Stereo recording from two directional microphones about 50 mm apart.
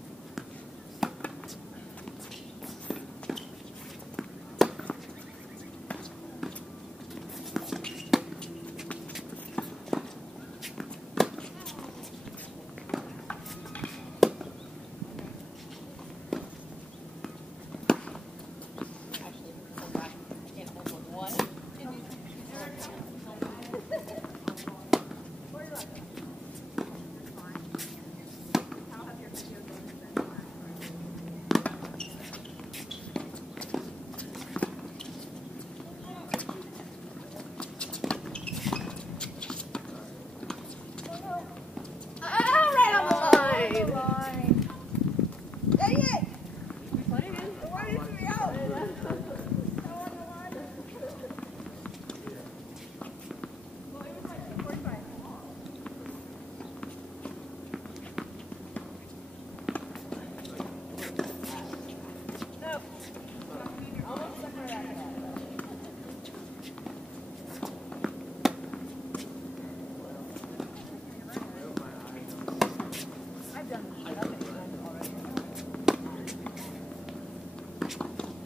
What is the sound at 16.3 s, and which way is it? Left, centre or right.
Walk, centre.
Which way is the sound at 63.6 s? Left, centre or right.
Centre.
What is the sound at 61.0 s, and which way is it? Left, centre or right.
Whispering, centre.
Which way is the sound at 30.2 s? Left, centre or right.
Centre.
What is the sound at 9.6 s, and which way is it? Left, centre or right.
Walk, left.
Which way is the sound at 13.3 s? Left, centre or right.
Left.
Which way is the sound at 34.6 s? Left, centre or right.
Left.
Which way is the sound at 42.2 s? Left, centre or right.
Left.